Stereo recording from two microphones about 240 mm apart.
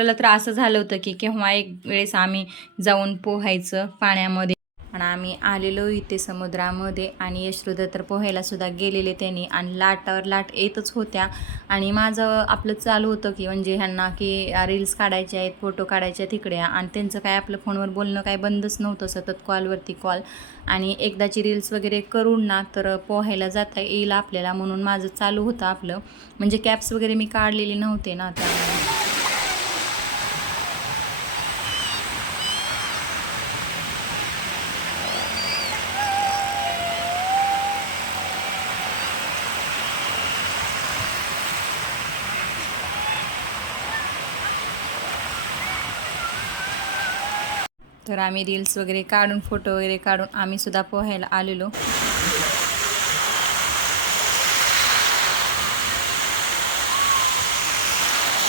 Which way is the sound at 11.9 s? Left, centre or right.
Centre.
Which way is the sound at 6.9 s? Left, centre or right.
Centre.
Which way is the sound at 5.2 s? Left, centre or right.
Centre.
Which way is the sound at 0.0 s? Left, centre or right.
Centre.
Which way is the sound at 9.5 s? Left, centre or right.
Centre.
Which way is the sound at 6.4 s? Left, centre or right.
Right.